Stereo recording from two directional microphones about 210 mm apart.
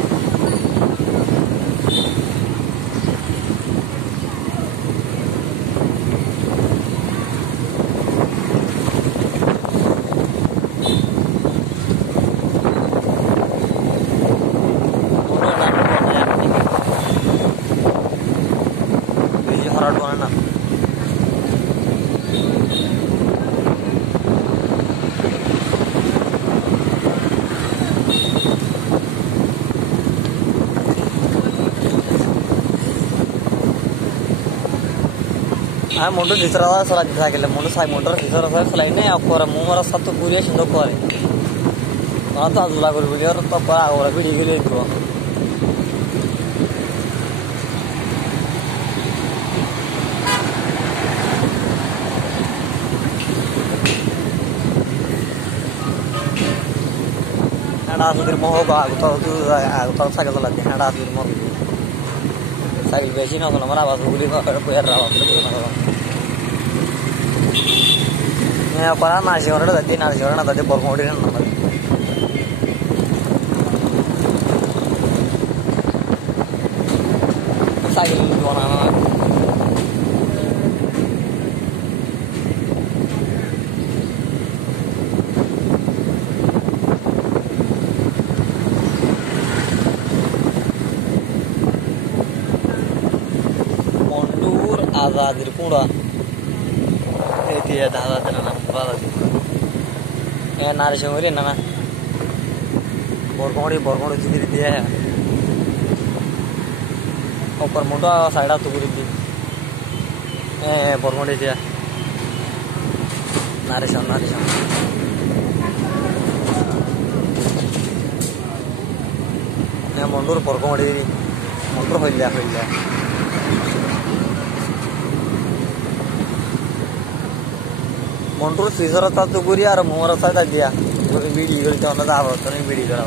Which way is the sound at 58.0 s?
15° left (ahead or behind).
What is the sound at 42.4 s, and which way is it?
Speech, 25° left (ahead or behind).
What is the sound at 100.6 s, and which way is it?
Speech, 20° left (ahead or behind).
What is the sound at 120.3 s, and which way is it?
Speech, 15° left (ahead or behind).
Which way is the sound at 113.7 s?
10° left (ahead or behind).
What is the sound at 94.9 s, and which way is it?
Speech, 25° left (ahead or behind).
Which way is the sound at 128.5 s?
15° left (ahead or behind).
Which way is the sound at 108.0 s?
25° left (ahead or behind).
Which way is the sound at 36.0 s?
15° left (ahead or behind).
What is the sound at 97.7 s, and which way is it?
Speech, centre (ahead or behind).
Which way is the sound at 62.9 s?
20° left (ahead or behind).